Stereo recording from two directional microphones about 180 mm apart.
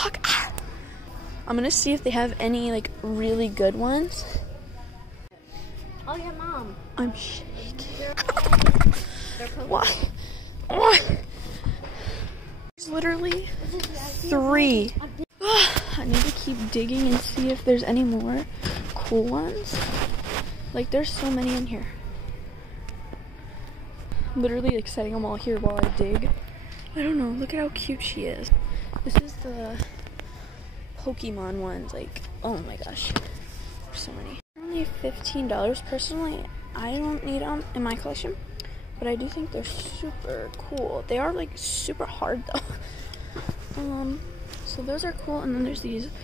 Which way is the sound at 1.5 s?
5° right (ahead or behind).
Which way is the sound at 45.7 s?
5° right (ahead or behind).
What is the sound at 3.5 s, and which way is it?
Speech, 10° left (ahead or behind).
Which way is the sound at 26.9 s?
10° right (ahead or behind).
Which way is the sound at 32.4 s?
25° left (ahead or behind).